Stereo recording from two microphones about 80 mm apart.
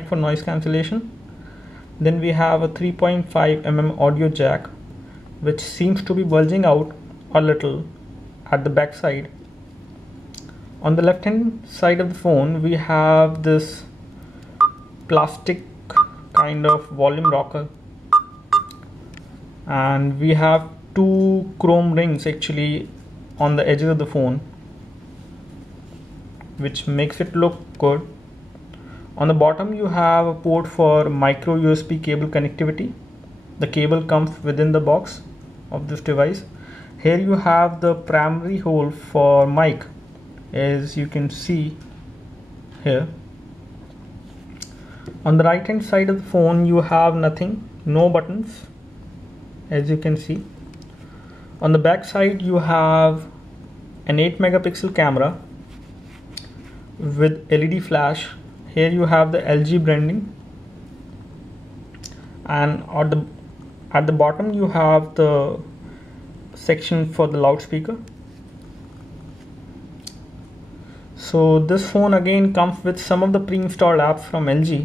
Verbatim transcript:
for noise cancellation. Then we have a three point five millimeter audio jack, which seems to be bulging out a little at the back side. On the left hand side of the phone, we have this plastic kind of volume rocker, and we have two chrome rings actually on the edges of the phone, which makes it look good. On the bottom you have a port for micro U S B cable connectivity. The cable comes within the box of this device. Here you have the primary hole for mic, as you can see here. On the right hand side of the phone you have nothing, no buttons, as you can see. On the back side you have an eight megapixel camera with L E D flash. Here you have the L G branding, and at the at the bottom you have the section for the loudspeaker. So this phone again comes with some of the pre-installed apps from L G.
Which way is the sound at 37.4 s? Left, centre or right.
Centre.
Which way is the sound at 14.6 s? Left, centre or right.
Centre.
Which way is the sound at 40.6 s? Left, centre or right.
Centre.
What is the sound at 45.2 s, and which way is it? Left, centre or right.
Speech, left.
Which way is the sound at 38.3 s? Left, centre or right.
Centre.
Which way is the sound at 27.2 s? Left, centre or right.
Centre.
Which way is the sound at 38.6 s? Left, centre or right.
Centre.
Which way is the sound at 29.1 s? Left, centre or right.
Left.